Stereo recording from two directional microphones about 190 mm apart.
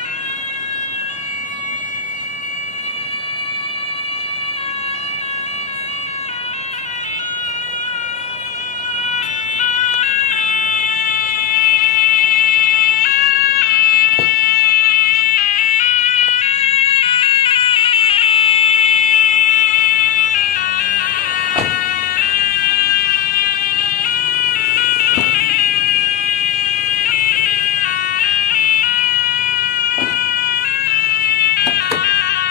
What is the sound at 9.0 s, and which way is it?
Fire alarm, 40° left (ahead or behind).